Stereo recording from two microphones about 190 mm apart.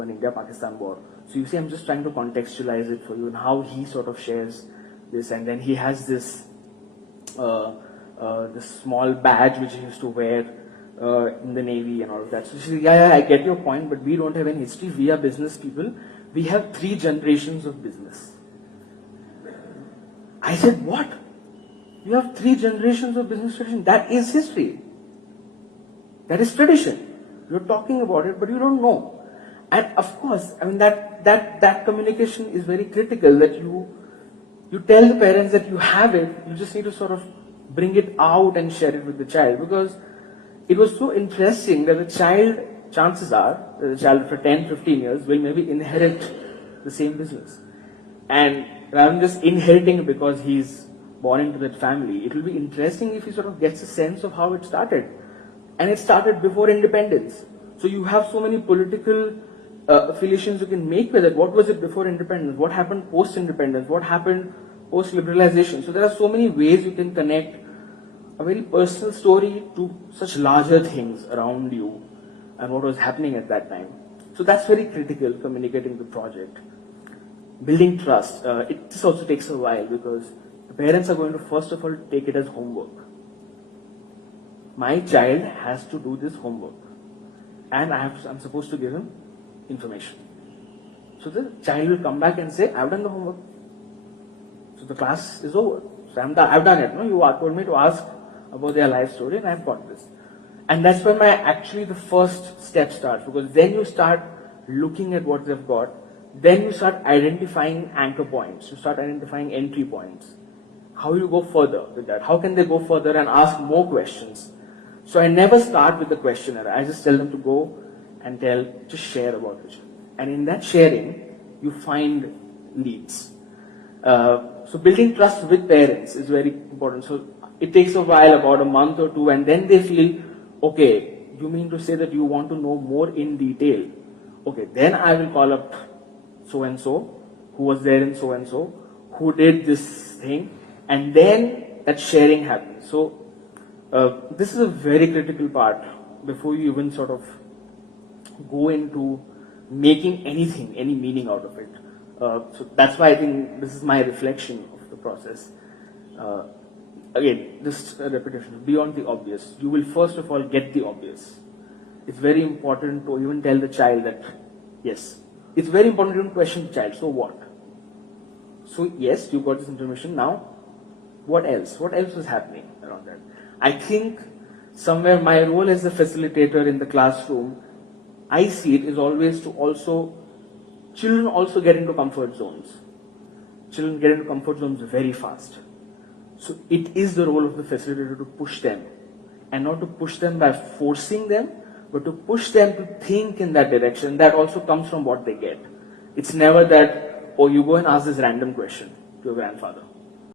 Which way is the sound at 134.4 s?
40° left (ahead or behind).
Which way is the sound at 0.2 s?
40° left (ahead or behind).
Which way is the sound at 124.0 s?
40° left (ahead or behind).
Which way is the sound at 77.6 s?
40° left (ahead or behind).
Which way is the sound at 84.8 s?
40° left (ahead or behind).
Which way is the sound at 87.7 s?
40° left (ahead or behind).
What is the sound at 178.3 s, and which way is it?
A man's voice, 35° left (ahead or behind).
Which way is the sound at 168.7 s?
35° left (ahead or behind).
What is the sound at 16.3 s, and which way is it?
Speech, 35° left (ahead or behind).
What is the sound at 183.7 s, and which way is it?
A man's voice, 40° left (ahead or behind).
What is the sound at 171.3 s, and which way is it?
A man's voice, 40° left (ahead or behind).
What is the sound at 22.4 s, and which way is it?
A woman's voice, 40° left (ahead or behind).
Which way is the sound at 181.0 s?
40° left (ahead or behind).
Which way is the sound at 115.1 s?
40° left (ahead or behind).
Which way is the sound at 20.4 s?
40° left (ahead or behind).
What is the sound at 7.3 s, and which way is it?
Speech, 40° left (ahead or behind).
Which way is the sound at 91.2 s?
40° left (ahead or behind).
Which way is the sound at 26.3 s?
35° left (ahead or behind).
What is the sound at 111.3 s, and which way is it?
A man's voice, 40° left (ahead or behind).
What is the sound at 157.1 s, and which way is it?
A man's voice, 40° left (ahead or behind).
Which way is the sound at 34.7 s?
40° left (ahead or behind).